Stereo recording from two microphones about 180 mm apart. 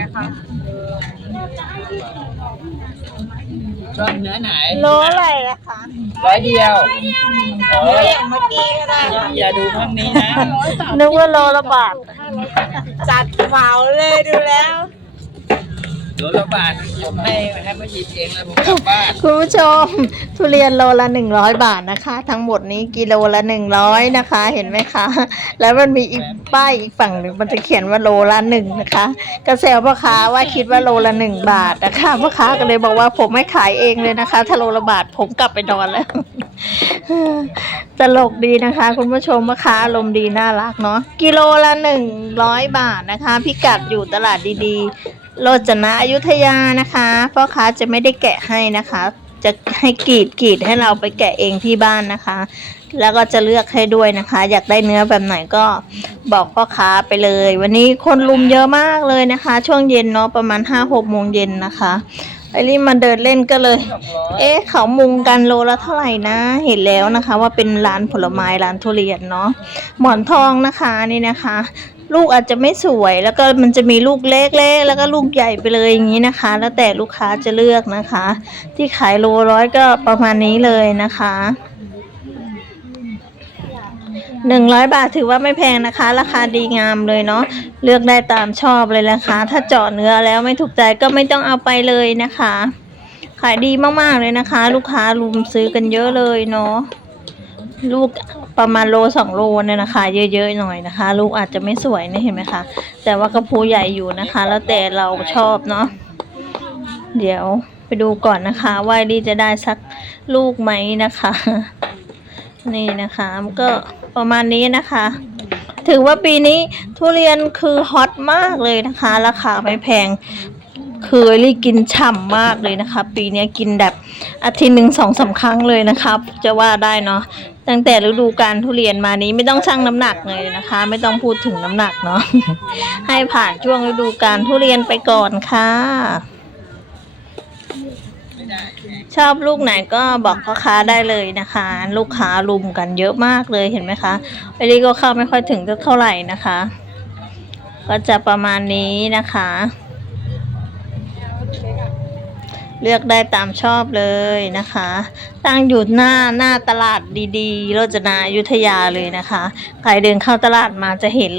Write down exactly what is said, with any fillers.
ค่ะชอบเนื้อไหนโลอะไรนะคะร้อยเดียวโอ้ยอย่างเมื่อกี้ก็ได้อย่าดูภาพนี้นะนึกว่าโลละบาทจัดเหมาเลยดูแล้วโลละบาทผมให้ให้มาหยิบเองแล้วผมกลับบ้านคุณผู้ชมทุเรียนโลละหนึ่งร้อยบาทนะคะทั้งหมดนี้กิโลละหนึ่งร้อยนะคะเห็นไหมคะแล้วมันมีอีกป้ายอีกฝั่งหนึ่งมันจะเขียนว่าโลละหนึ่งนะคะกระแสพ่อค้าว่าคิดว่าโลละหนึ่งบาทนะคะพ่อค้าก็เลยบอกว่าผมไม่ขายเองเลยนะคะถ้าโลละบาทผมกลับไปนอนแล้วตลกดีนะคะคุณผู้ชมพ่อค้าอารมณ์ดีน่ารักเนาะกิโลละหนึ่งร้อยบาทนะคะพิกัดอยู่ตลาดดีๆโรจนะอยุธยานะคะพ่อค้าจะไม่ได้แกะให้นะคะจะให้กรีดกรีดให้เราไปแกะเองที่บ้านนะคะแล้วก็จะเลือกให้ด้วยนะคะอยากได้เนื้อแบบไหนก็บอกพ่อค้าไปเลยวันนี้คนลุมเยอะมากเลยนะคะช่วงเย็นเนาะประมาณห้าหกโมงเย็นนะคะไอ้นี่มาเดินเล่นก็เลยเอ๊ะเขามุงกันโลละเท่าไหร่นะเห็นแล้วนะคะว่าเป็นร้านผลไม้ร้านทุเรียนเนาะหมอนทองนะคะนี่นะคะลูกอาจจะไม่สวยแล้วก็มันจะมีลูกเล็กๆแล้วก็ลูกใหญ่ไปเลยอย่างนี้นะคะแล้วแต่ลูกค้าจะเลือกนะคะที่ขายโลร้อยก็ประมาณนี้เลยนะคะหนึ่งร้อยบาทถือว่าไม่แพงนะคะราคาดีงามเลยเนาะเลือกได้ตามชอบเลยนะคะถ้าเจาะเนื้อแล้วไม่ถูกใจก็ไม่ต้องเอาไปเลยนะคะขายดีมากๆเลยนะคะลูกค้ารุมซื้อกันเยอะเลยเนาะลูกประมาณโลสองโลเนี่ยนะคะเยอะๆหน่อยนะคะลูกอาจจะไม่สวยนะเห็นไหมคะแต่ว่ากระพูใหญ่อยู่นะคะแล้วแต่เราชอบเนาะเดี๋ยวไปดูก่อนนะคะว่าดีจะได้สักลูกไหมนะคะนี่นะคะมันก็ประมาณนี้นะคะถือว่าปีนี้ทุเรียนคือฮอตมากเลยนะคะราคาไม่แพงคือรีกินฉ่ำมากเลยนะคะปีนี้กินแบบอาทิตย์หนึ่งสองสามครั้งเลยนะครับจะว่าได้เนาะตั้งแต่ฤดูกาลทุเรียนมานี้ไม่ต้องชั่งน้ำหนักเลยนะคะไม่ต้องพูดถึงน้ำหนักเนาะให้ผ่านช่วงฤดูกาลทุเรียนไปก่อนค่ะชอบลูกไหนก็บอกพ่อค้าได้เลยนะคะลูกค้ารุมกันเยอะมากเลยเห็นไหมคะไอ้นี่ก็เข้าไม่ค่อยถึงเท่าไหร่นะคะก็จะประมาณนี้นะคะเลือกได้ตามชอบเลยนะคะตั้งอยู่หน้าหน้าตลาดดีๆโรจนะอยุธยาเลยนะคะใครเดินเข้าตลาดมาจะเห็น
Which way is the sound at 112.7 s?
10° right (ahead or behind).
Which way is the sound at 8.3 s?
90° right.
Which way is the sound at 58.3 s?
Centre (ahead or behind).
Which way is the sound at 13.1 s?
90° right.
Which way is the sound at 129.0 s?
Centre (ahead or behind).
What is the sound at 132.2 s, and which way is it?
Speech, 10° left (ahead or behind).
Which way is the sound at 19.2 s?
15° right (ahead or behind).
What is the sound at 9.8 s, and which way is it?
A woman's voice, 25° right (ahead or behind).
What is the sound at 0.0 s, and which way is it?
Music, 85° right.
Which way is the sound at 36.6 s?
20° right (ahead or behind).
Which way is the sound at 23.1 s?
15° right (ahead or behind).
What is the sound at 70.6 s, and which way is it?
A woman's voice, 15° right (ahead or behind).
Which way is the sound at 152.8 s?
10° right (ahead or behind).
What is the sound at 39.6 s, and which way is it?
Speech, 10° right (ahead or behind).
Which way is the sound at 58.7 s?
15° right (ahead or behind).